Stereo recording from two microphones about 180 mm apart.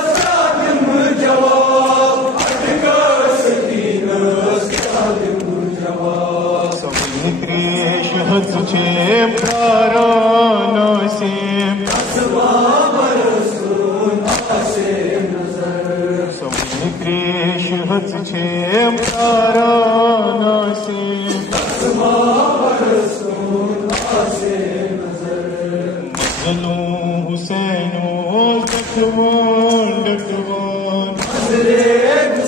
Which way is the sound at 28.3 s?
50° left (ahead or behind).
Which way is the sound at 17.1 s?
15° left (ahead or behind).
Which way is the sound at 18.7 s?
15° left (ahead or behind).